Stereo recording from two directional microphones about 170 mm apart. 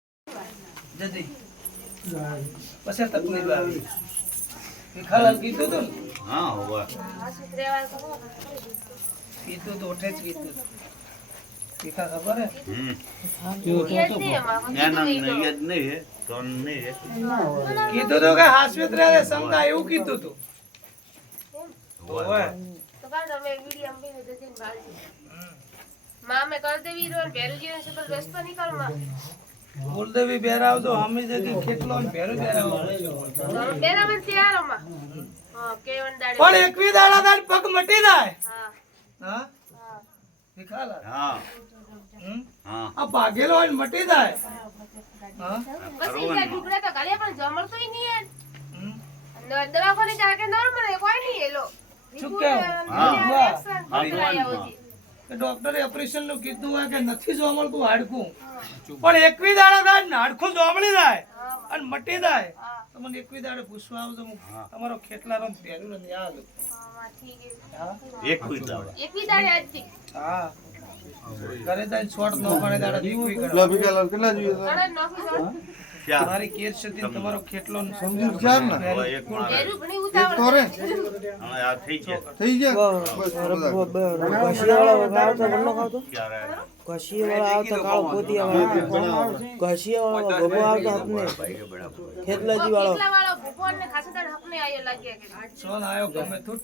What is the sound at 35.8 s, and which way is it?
Speech, 10° left (ahead or behind).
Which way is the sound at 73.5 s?
30° left (ahead or behind).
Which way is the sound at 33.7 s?
10° left (ahead or behind).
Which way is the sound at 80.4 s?
30° left (ahead or behind).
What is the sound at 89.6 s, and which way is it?
Speech, 25° right (ahead or behind).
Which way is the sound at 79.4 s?
15° left (ahead or behind).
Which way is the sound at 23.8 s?
5° left (ahead or behind).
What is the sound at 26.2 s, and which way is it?
Speech, centre (ahead or behind).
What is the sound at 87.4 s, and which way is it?
A man's voice, 15° right (ahead or behind).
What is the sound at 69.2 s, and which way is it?
A child's voice, 20° left (ahead or behind).